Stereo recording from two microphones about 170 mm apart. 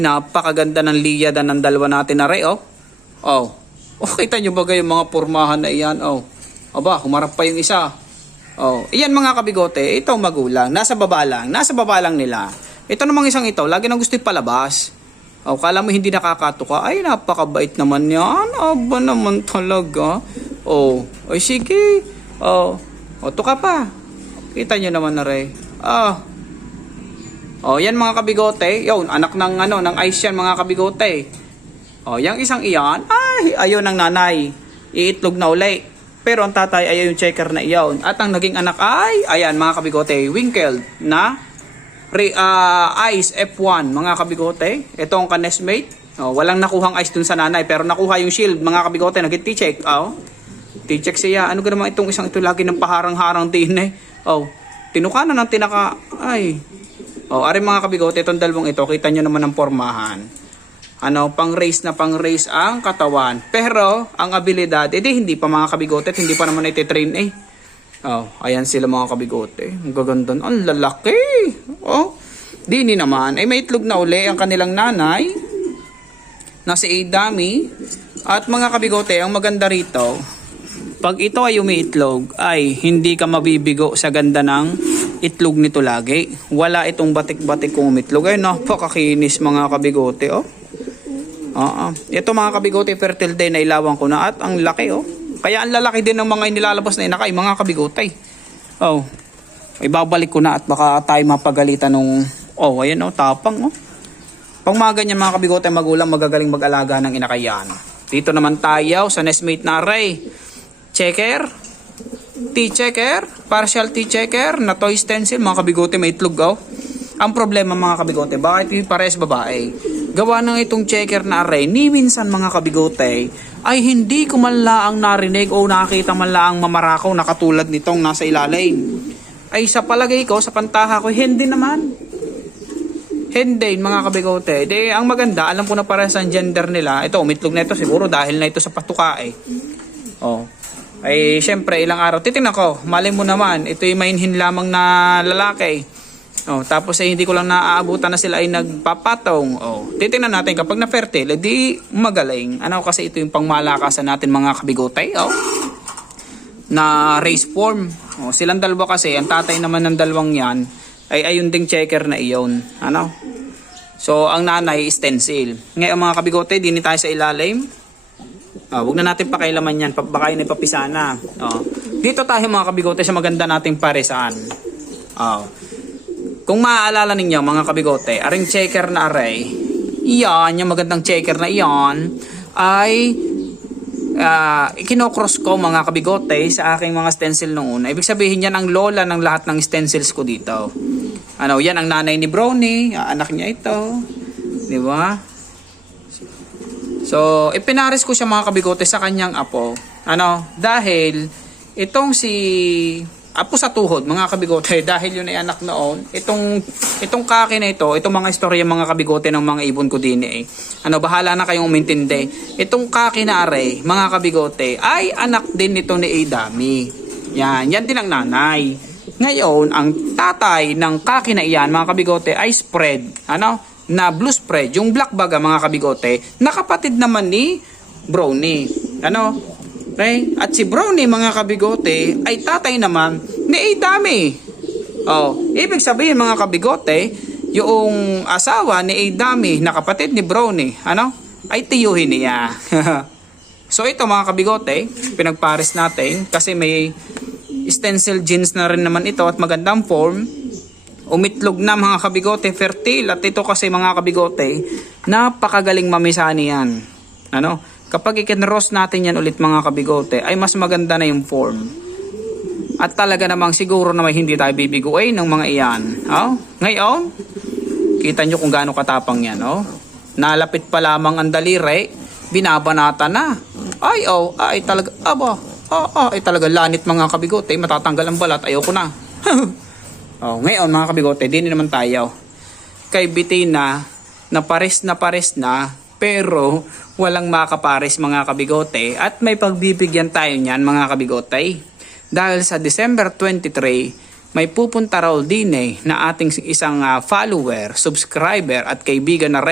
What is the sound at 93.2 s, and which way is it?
A man's voice, 5° right (ahead or behind).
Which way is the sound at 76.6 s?
5° left (ahead or behind).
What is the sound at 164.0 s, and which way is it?
Speech, centre (ahead or behind).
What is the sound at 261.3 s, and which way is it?
Speech, 25° left (ahead or behind).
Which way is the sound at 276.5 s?
Centre (ahead or behind).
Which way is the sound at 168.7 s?
Centre (ahead or behind).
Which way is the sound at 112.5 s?
Centre (ahead or behind).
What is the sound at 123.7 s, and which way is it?
A man's voice, centre (ahead or behind).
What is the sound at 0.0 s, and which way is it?
A man's voice, centre (ahead or behind).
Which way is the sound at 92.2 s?
5° right (ahead or behind).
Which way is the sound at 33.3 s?
15° left (ahead or behind).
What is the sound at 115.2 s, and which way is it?
A man's voice, centre (ahead or behind).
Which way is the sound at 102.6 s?
Centre (ahead or behind).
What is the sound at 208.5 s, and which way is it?
A man's voice, 5° left (ahead or behind).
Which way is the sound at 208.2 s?
15° left (ahead or behind).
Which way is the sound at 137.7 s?
10° left (ahead or behind).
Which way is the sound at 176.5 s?
Centre (ahead or behind).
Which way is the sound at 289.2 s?
10° left (ahead or behind).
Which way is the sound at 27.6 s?
5° left (ahead or behind).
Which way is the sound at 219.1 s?
25° left (ahead or behind).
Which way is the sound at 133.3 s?
5° right (ahead or behind).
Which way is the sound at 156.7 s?
5° left (ahead or behind).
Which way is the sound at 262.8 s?
10° left (ahead or behind).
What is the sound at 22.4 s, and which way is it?
Speech, 5° left (ahead or behind).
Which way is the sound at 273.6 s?
10° left (ahead or behind).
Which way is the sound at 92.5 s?
20° right (ahead or behind).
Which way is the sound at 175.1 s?
Centre (ahead or behind).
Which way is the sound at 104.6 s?
10° left (ahead or behind).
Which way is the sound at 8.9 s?
Centre (ahead or behind).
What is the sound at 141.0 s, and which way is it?
Speech, 10° left (ahead or behind).